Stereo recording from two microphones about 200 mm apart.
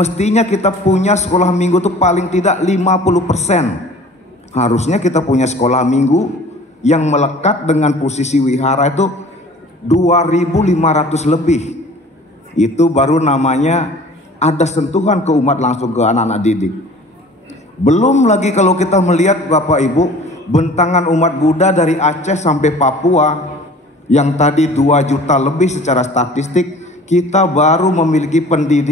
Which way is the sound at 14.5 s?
35° left (ahead or behind).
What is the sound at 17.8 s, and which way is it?
A man's voice, 35° left (ahead or behind).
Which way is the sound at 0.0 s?
35° left (ahead or behind).